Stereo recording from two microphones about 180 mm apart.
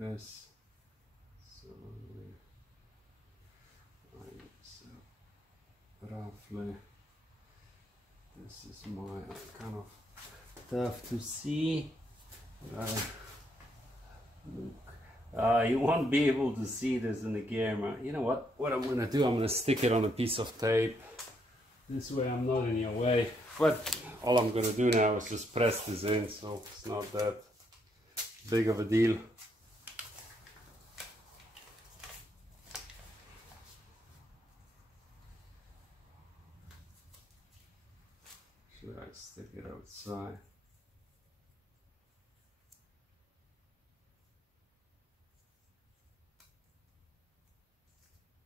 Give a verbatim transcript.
this. So right, so roughly this is my kind of tough to see. Uh, uh, you won't be able to see this in the camera. You know what? What I'm gonna do? I'm gonna stick it on a piece of tape. This way I'm not in your way. But all I'm gonna do now is just press this in, so it's not that big of a deal. Should I stick it outside?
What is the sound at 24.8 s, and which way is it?
Speech, 40° right (ahead or behind).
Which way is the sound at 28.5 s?
20° right (ahead or behind).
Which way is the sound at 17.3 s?
10° right (ahead or behind).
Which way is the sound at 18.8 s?
20° right (ahead or behind).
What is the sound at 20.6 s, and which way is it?
Speech, 15° right (ahead or behind).